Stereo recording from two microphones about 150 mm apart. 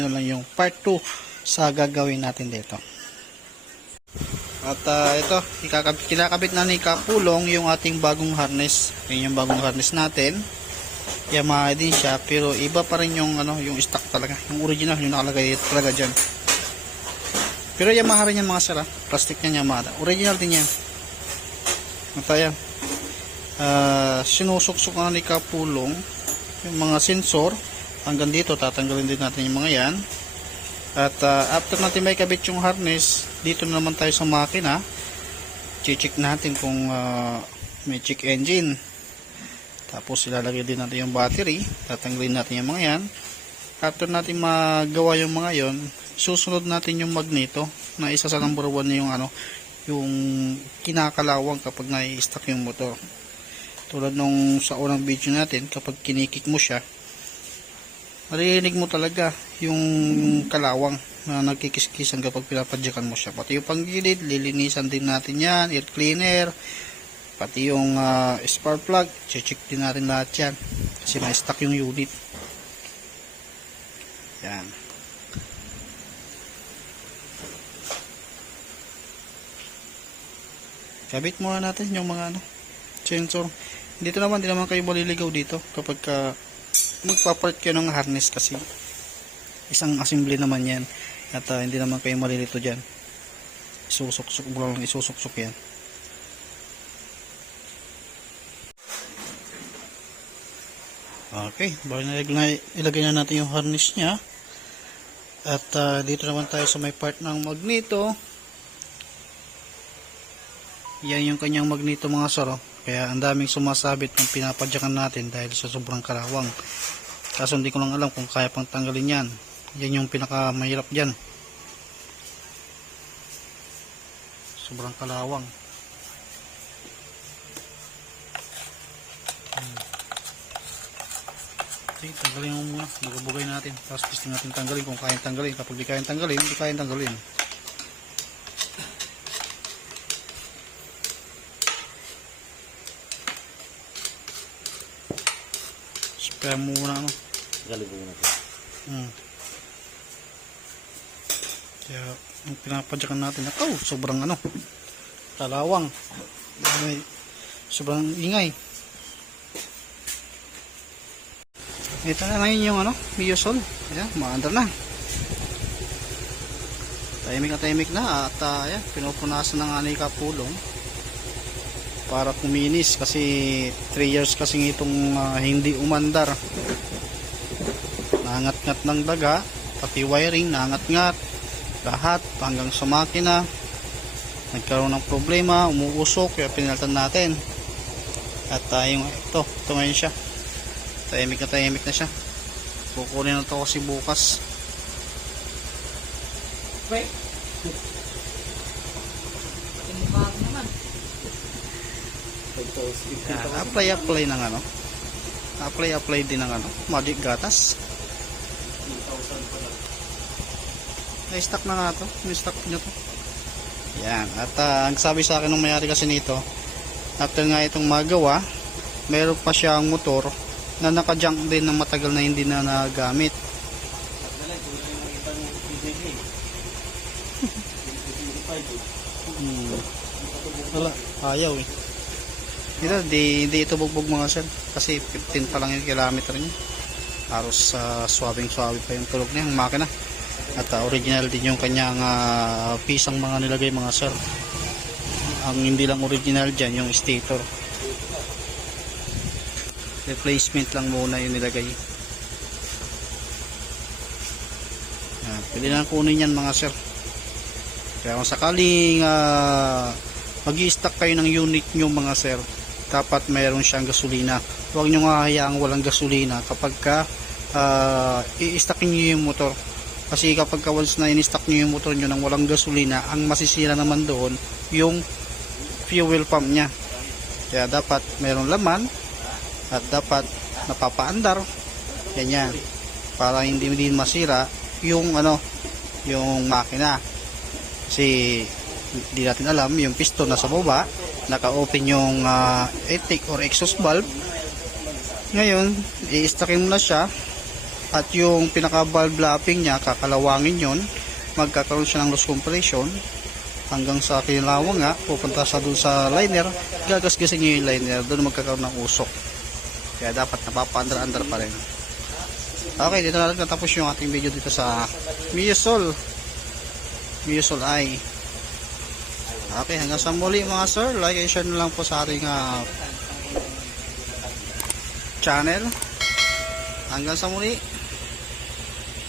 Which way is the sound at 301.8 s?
15° left (ahead or behind).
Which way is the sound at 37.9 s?
15° left (ahead or behind).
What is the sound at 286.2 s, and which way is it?
Speech, centre (ahead or behind).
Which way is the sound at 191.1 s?
Centre (ahead or behind).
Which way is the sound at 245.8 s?
5° right (ahead or behind).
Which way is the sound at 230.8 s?
40° left (ahead or behind).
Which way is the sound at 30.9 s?
10° left (ahead or behind).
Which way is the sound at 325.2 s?
10° left (ahead or behind).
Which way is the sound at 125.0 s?
5° right (ahead or behind).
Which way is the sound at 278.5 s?
5° left (ahead or behind).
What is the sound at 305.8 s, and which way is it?
Speech, 10° left (ahead or behind).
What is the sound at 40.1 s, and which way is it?
Speech, 10° left (ahead or behind).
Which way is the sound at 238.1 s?
Centre (ahead or behind).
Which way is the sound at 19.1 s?
15° left (ahead or behind).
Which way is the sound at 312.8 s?
10° left (ahead or behind).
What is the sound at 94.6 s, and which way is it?
Speech, 5° left (ahead or behind).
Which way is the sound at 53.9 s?
5° left (ahead or behind).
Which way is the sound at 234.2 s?
15° left (ahead or behind).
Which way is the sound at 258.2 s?
Centre (ahead or behind).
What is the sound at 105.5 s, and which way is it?
Speech, centre (ahead or behind).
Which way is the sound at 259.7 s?
5° right (ahead or behind).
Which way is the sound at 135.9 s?
Centre (ahead or behind).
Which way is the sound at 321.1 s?
20° left (ahead or behind).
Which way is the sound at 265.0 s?
5° left (ahead or behind).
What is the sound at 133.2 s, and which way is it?
Speech, 5° left (ahead or behind).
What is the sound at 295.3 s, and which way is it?
Speech, 10° left (ahead or behind).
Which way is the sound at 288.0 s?
10° left (ahead or behind).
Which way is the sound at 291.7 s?
10° left (ahead or behind).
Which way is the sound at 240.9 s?
Centre (ahead or behind).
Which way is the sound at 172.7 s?
Centre (ahead or behind).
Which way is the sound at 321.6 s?
Centre (ahead or behind).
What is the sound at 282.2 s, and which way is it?
Speech, 15° left (ahead or behind).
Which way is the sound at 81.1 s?
15° left (ahead or behind).